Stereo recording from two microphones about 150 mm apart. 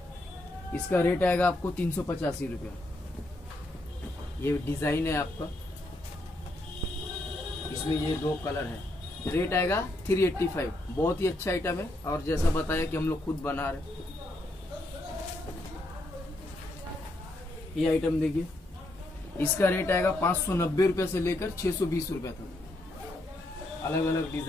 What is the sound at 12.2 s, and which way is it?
Speech, 15° left (ahead or behind).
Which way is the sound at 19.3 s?
15° left (ahead or behind).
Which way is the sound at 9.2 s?
15° left (ahead or behind).